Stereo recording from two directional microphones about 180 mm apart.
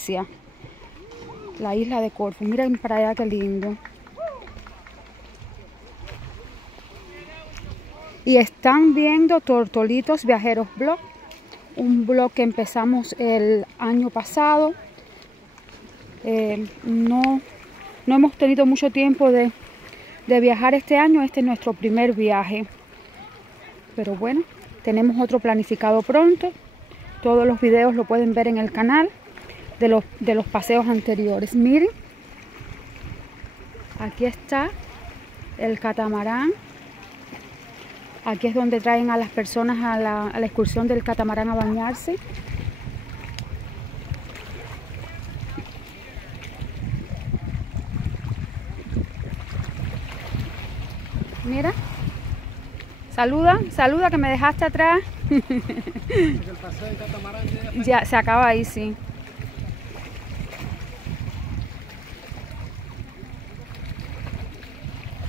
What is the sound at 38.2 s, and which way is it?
Speech, 5° left (ahead or behind).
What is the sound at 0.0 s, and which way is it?
Speech, 10° left (ahead or behind).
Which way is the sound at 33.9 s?
5° left (ahead or behind).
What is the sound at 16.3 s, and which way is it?
Speech, 5° left (ahead or behind).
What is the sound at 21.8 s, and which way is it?
Speech, 5° right (ahead or behind).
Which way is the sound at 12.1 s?
20° left (ahead or behind).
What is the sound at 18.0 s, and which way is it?
Speech, 5° right (ahead or behind).